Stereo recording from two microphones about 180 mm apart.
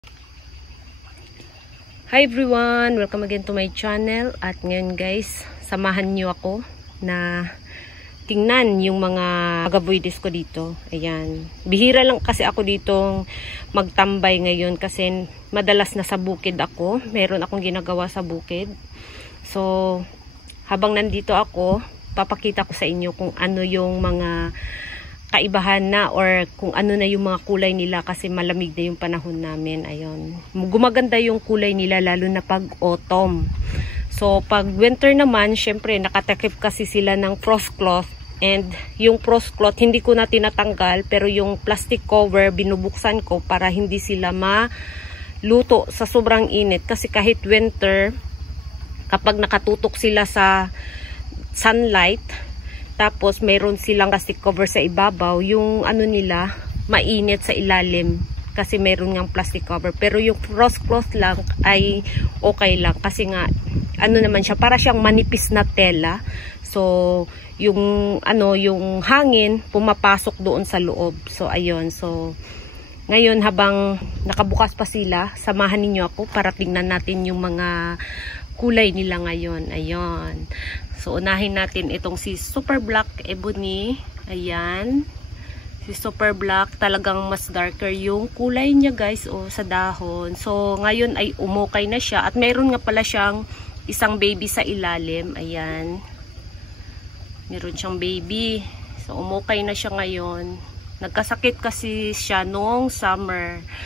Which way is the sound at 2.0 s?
5° left (ahead or behind).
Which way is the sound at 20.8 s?
5° left (ahead or behind).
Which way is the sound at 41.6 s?
5° left (ahead or behind).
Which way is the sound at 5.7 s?
5° left (ahead or behind).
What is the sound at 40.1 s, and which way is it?
Speech, 5° left (ahead or behind).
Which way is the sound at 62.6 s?
5° left (ahead or behind).